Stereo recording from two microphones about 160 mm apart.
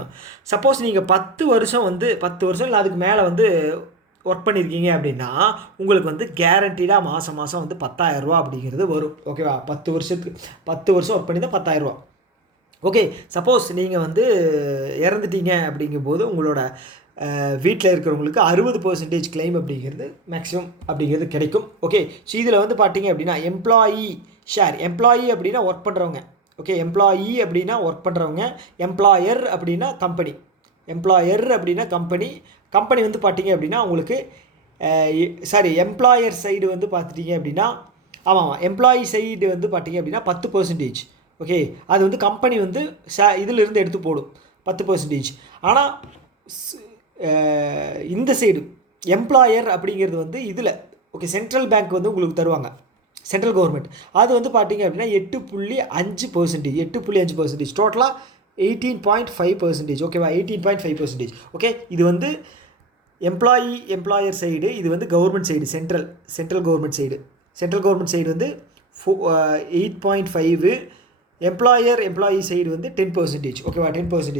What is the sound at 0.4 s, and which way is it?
Speech, 20° right (ahead or behind).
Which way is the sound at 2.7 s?
30° right (ahead or behind).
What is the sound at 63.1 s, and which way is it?
Speech, 30° right (ahead or behind).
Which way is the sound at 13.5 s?
30° right (ahead or behind).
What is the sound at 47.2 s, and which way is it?
A man's voice, 30° right (ahead or behind).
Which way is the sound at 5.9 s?
35° right (ahead or behind).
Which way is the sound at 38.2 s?
25° right (ahead or behind).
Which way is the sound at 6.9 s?
65° right (ahead or behind).